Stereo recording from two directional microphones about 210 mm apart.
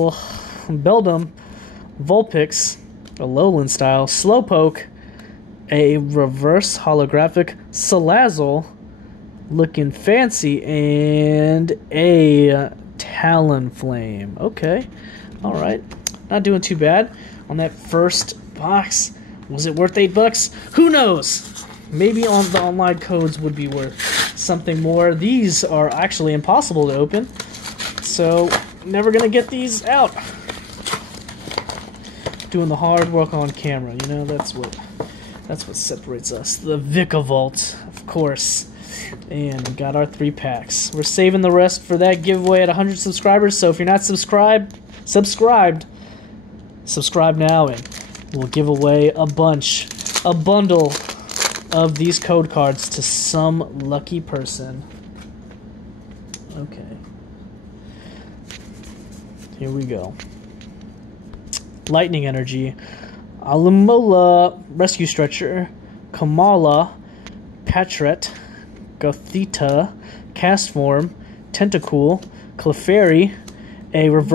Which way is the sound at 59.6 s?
40° left (ahead or behind).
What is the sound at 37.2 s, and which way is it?
Speech, 40° left (ahead or behind).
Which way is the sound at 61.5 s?
40° left (ahead or behind).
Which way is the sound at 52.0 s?
40° left (ahead or behind).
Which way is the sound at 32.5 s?
45° left (ahead or behind).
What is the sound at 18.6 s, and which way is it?
Speech, 40° left (ahead or behind).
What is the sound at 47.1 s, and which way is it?
Speech, 35° left (ahead or behind).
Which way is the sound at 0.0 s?
40° left (ahead or behind).